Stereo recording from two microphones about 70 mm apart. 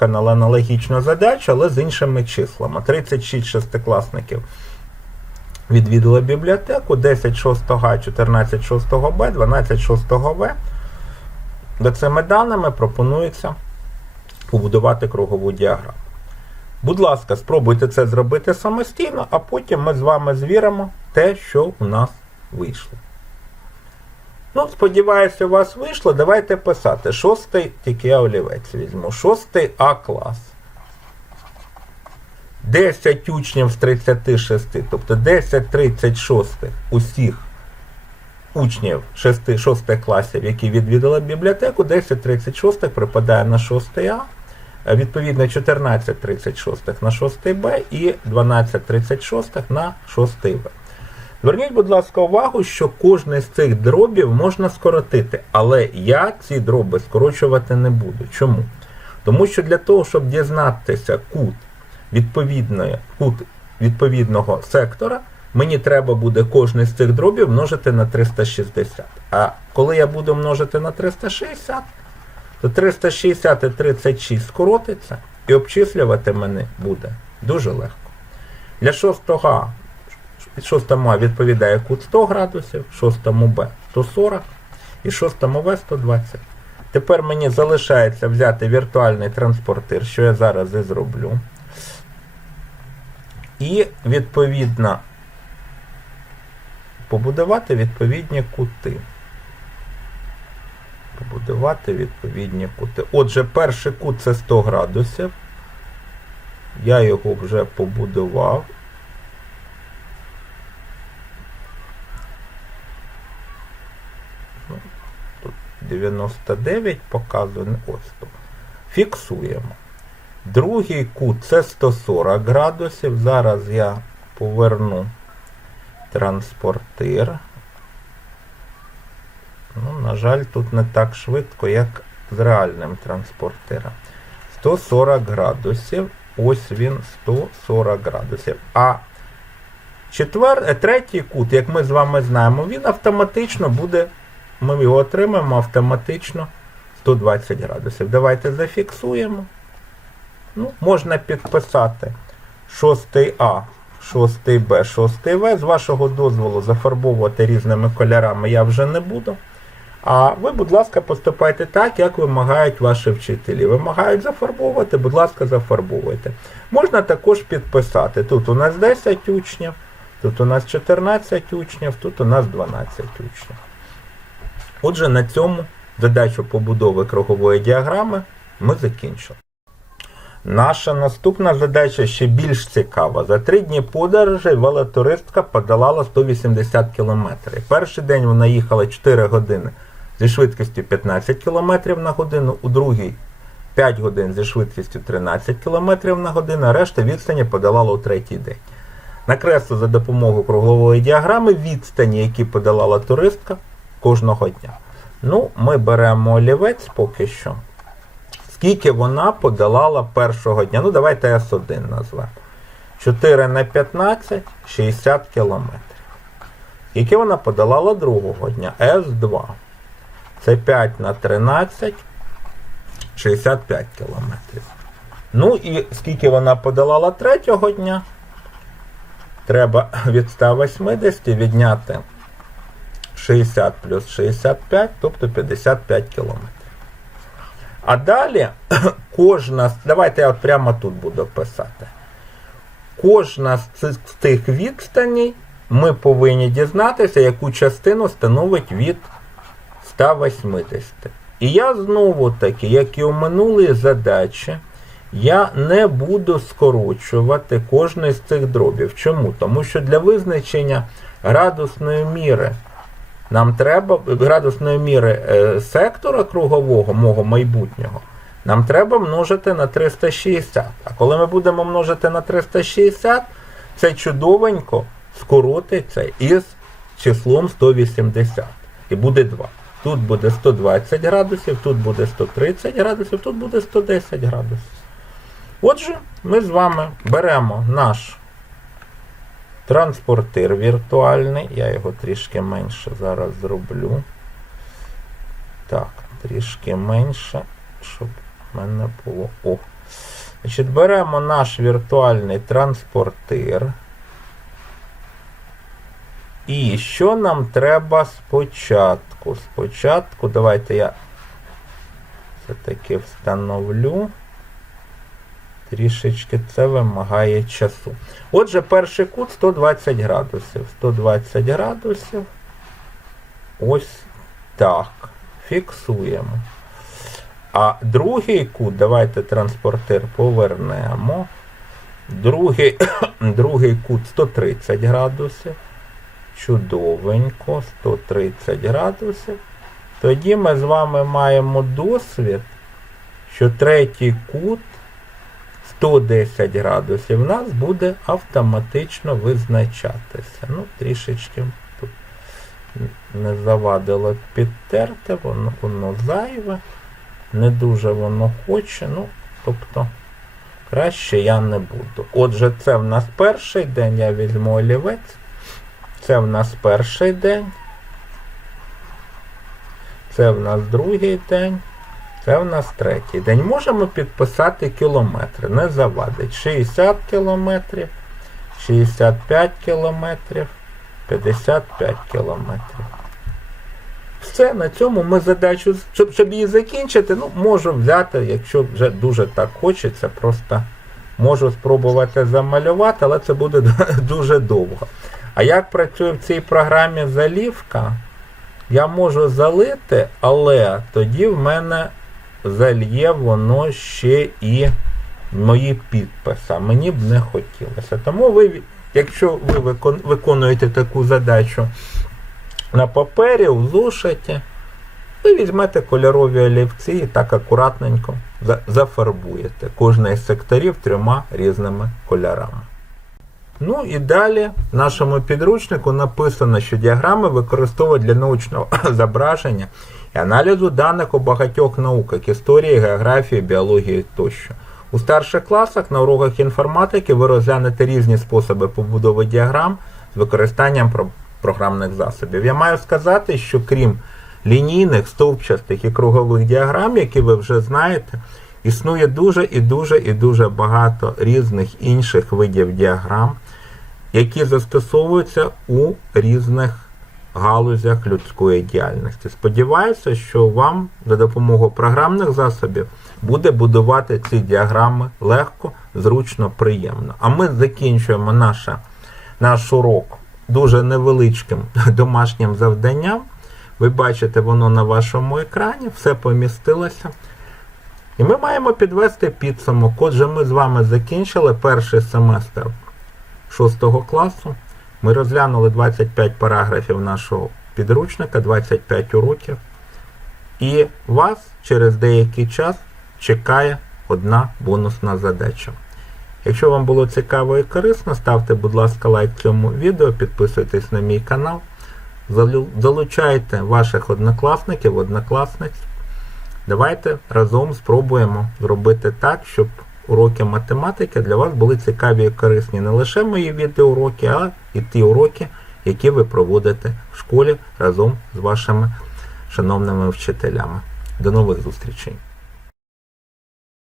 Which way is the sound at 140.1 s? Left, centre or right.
Centre.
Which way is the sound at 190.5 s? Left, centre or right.
Centre.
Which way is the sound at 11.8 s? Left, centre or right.
Centre.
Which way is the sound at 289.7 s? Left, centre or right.
Centre.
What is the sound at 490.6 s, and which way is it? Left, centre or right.
A man's voice, centre.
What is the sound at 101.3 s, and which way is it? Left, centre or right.
Speech, centre.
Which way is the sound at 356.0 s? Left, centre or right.
Centre.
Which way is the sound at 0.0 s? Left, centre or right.
Centre.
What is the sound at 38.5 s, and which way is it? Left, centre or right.
Speech, centre.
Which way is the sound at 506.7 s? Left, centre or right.
Centre.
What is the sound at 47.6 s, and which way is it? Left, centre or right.
Speech, centre.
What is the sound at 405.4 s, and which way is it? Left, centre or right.
Speech, centre.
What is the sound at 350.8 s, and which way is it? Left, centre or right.
Speech, centre.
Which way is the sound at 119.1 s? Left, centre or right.
Centre.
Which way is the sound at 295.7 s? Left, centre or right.
Centre.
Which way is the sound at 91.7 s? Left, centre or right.
Centre.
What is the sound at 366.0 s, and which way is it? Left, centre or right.
Speech, centre.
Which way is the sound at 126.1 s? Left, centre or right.
Centre.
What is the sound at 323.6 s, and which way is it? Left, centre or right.
Speech, centre.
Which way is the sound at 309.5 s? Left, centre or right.
Centre.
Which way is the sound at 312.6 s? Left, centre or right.
Centre.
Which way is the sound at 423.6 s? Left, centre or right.
Centre.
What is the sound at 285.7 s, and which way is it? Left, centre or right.
Speech, centre.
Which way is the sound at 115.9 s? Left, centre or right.
Centre.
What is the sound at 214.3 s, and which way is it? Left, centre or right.
Speech, centre.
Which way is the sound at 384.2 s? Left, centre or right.
Centre.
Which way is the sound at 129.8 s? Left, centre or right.
Centre.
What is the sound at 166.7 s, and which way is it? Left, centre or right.
Speech, centre.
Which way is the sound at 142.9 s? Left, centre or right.
Centre.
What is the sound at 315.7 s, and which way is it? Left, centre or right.
Speech, centre.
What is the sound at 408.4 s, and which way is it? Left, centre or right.
A man's voice, centre.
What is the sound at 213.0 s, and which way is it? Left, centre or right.
Speech, centre.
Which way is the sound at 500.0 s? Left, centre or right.
Centre.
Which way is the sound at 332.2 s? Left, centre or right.
Centre.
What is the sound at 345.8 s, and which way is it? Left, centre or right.
Speech, centre.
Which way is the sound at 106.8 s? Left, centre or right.
Centre.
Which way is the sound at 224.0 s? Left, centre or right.
Left.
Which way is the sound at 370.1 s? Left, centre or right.
Centre.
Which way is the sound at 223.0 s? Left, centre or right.
Centre.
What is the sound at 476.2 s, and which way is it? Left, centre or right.
A man's voice, centre.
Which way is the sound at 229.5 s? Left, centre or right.
Centre.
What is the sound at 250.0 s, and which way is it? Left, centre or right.
Speech, centre.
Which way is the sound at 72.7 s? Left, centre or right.
Centre.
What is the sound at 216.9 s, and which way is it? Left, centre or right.
Speech, centre.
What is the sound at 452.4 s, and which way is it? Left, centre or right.
Speech, centre.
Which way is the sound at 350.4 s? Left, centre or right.
Centre.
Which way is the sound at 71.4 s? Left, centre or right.
Centre.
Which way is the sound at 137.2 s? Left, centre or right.
Centre.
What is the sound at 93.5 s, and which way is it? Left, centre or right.
Speech, centre.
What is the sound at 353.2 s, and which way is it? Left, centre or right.
Speech, centre.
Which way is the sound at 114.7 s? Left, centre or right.
Left.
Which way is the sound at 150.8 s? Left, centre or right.
Centre.